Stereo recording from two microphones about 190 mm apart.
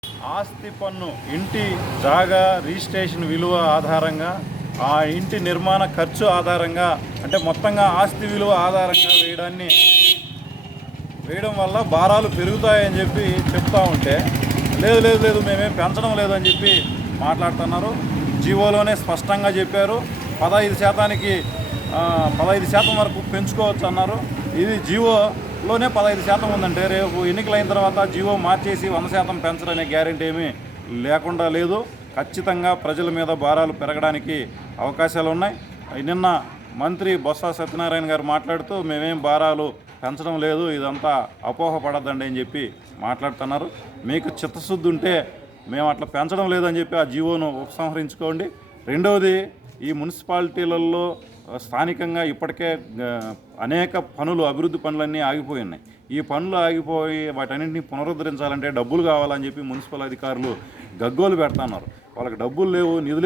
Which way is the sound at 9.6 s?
55° left (ahead or behind).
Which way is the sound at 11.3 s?
Centre (ahead or behind).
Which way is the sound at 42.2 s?
5° right (ahead or behind).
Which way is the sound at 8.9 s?
60° left (ahead or behind).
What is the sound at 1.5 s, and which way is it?
Speech, 5° left (ahead or behind).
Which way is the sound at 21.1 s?
Centre (ahead or behind).